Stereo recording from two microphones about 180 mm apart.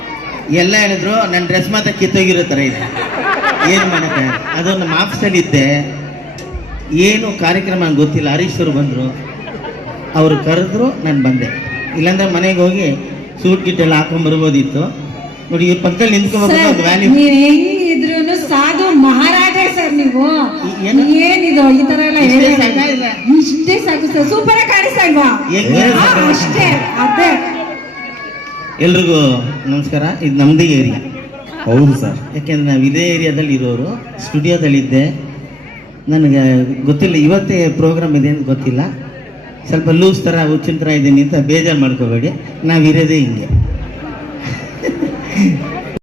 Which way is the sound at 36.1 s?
40° right (ahead or behind).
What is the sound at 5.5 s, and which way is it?
A man's voice, 40° right (ahead or behind).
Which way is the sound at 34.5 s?
40° right (ahead or behind).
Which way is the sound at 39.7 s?
35° right (ahead or behind).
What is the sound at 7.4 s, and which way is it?
A man's voice, 35° right (ahead or behind).